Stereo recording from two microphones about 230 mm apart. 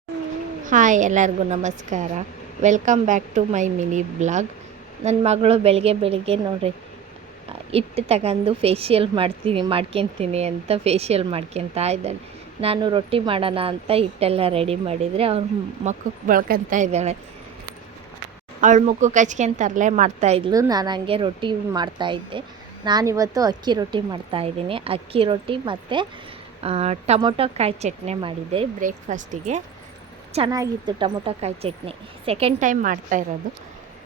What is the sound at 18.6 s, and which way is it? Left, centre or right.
A woman's voice, right.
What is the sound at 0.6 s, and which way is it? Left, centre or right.
A woman's voice, right.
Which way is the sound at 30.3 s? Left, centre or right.
Centre.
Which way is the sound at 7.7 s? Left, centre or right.
Right.